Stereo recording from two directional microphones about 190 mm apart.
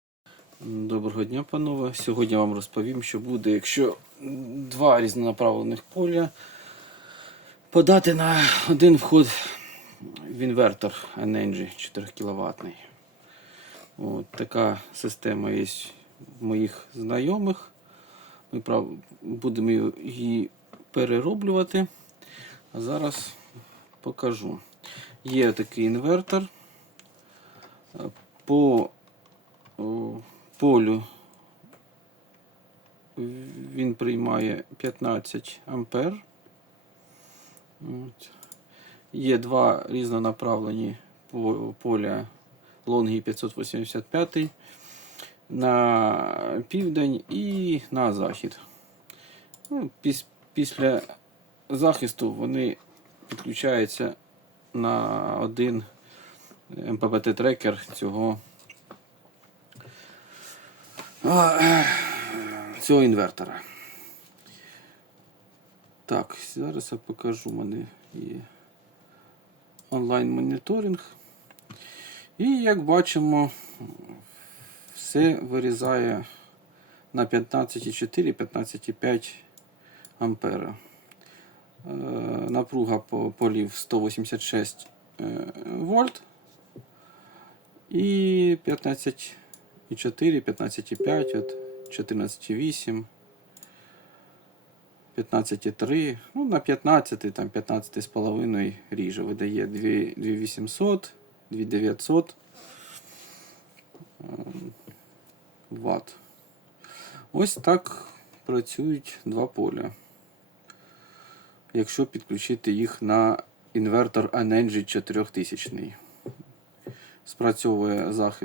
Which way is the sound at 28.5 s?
35° right (ahead or behind).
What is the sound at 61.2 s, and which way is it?
Gasp, 50° right (ahead or behind).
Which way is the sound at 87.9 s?
45° right (ahead or behind).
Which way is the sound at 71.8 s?
50° right (ahead or behind).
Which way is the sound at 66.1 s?
50° right (ahead or behind).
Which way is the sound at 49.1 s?
35° right (ahead or behind).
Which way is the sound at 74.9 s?
45° right (ahead or behind).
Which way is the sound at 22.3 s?
35° right (ahead or behind).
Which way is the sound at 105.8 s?
50° right (ahead or behind).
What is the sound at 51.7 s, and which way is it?
Speech, 35° right (ahead or behind).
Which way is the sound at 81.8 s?
50° right (ahead or behind).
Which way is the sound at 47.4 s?
35° right (ahead or behind).